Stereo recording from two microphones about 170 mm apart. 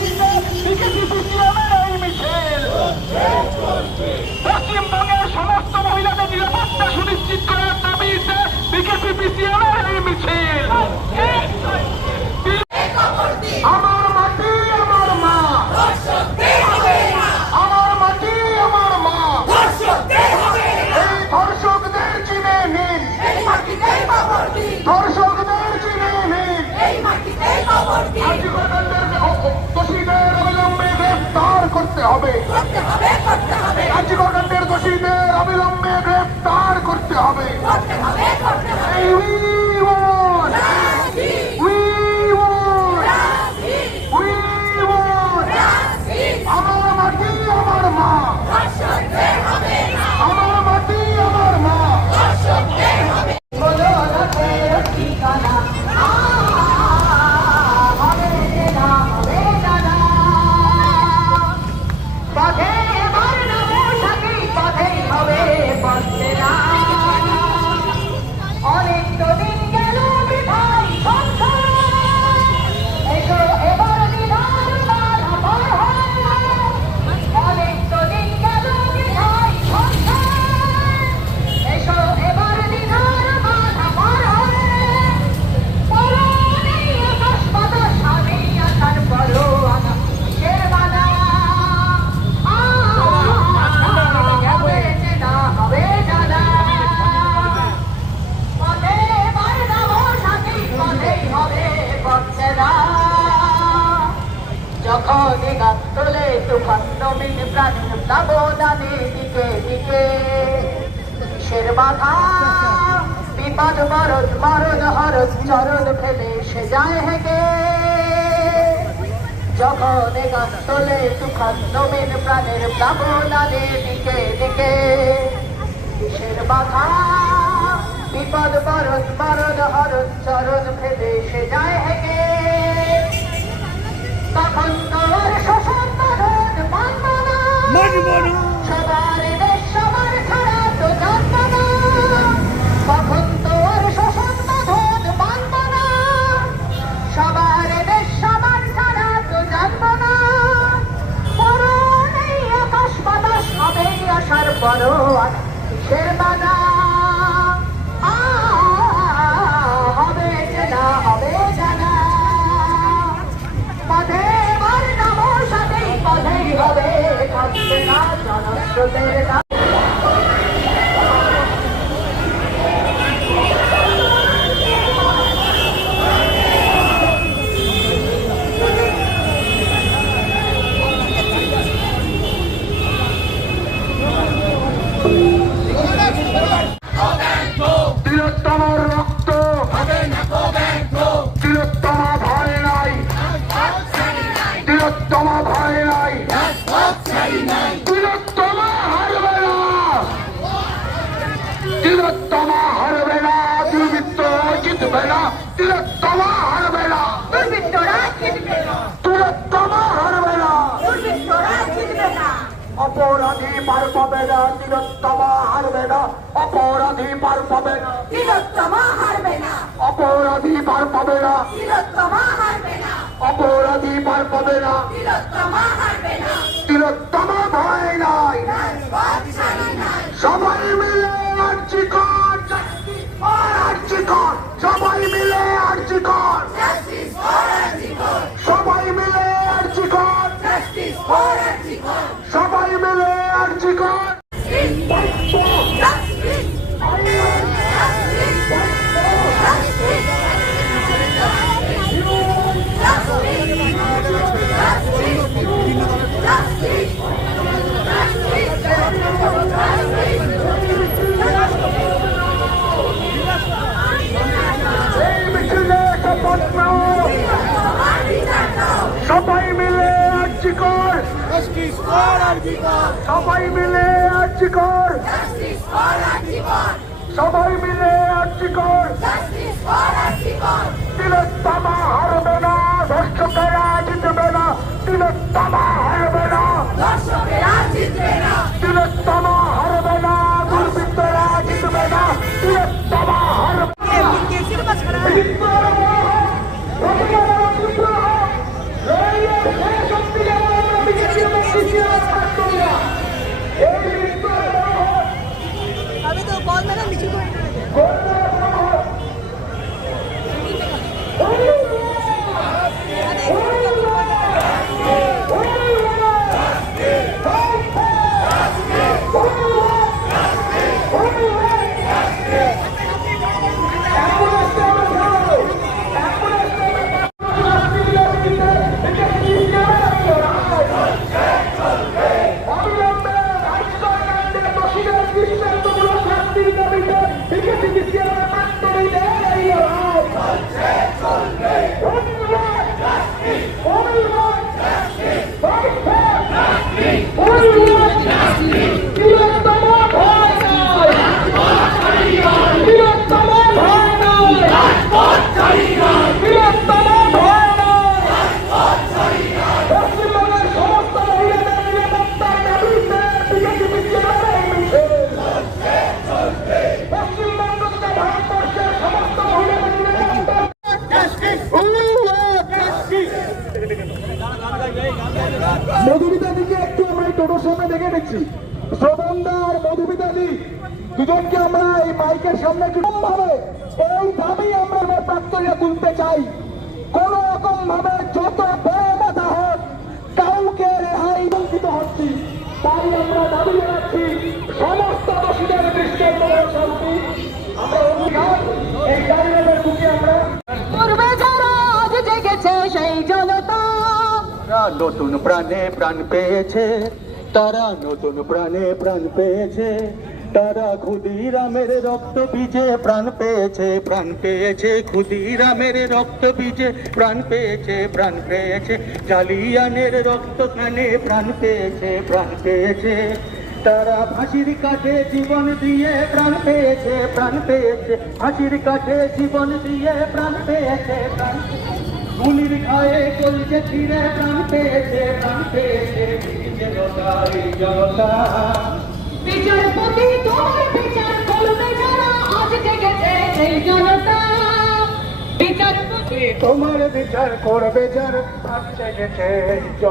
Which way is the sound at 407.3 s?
35° left (ahead or behind).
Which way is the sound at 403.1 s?
10° left (ahead or behind).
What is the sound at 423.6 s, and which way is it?
Speech, 80° right.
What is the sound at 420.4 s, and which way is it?
Speech, 65° right (ahead or behind).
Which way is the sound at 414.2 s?
90° right.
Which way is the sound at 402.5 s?
Centre (ahead or behind).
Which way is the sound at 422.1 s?
55° right (ahead or behind).